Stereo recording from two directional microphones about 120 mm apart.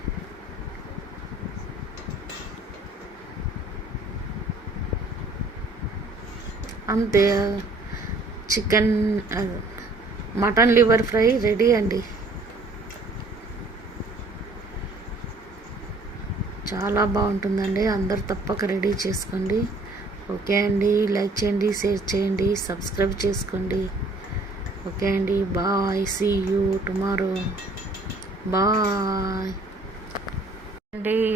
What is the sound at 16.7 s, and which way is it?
Speech, 25° right (ahead or behind).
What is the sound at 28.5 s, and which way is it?
Speech, 30° right (ahead or behind).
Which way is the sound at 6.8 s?
25° right (ahead or behind).